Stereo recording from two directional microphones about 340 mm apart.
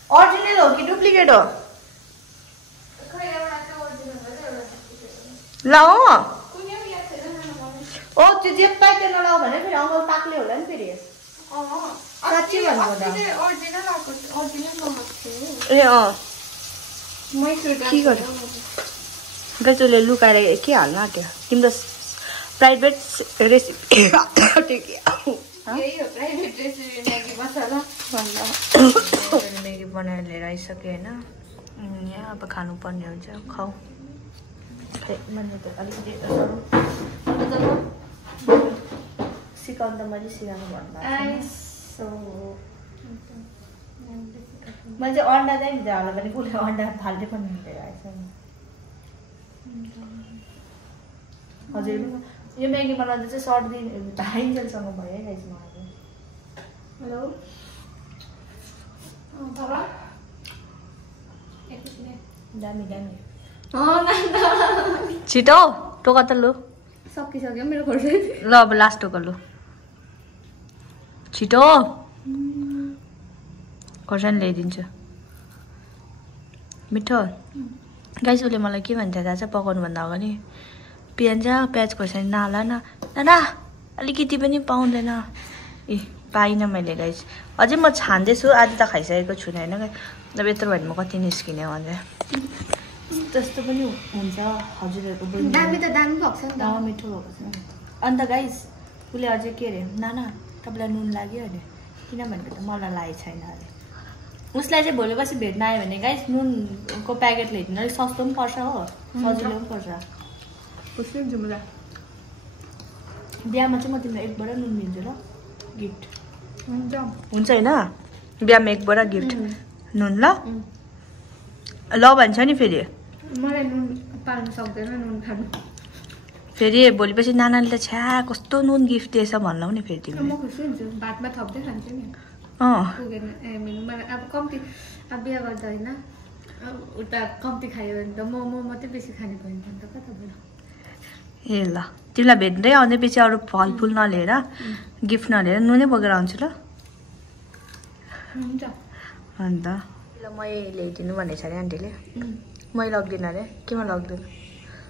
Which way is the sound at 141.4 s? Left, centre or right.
Centre.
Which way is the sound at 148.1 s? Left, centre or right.
Centre.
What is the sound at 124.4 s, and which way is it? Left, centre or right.
Speech, centre.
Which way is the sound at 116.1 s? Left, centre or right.
Right.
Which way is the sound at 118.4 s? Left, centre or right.
Centre.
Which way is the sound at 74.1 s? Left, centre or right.
Centre.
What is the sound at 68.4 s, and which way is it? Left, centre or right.
A woman's voice, centre.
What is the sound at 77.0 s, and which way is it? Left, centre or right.
A woman's voice, centre.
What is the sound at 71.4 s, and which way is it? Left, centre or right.
A woman's voice, centre.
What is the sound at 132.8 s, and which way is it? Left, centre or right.
A woman's voice, centre.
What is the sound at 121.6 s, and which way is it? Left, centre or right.
A woman's voice, centre.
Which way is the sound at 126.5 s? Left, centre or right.
Centre.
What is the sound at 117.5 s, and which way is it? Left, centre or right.
Speech, centre.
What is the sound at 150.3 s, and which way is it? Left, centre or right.
A woman's voice, centre.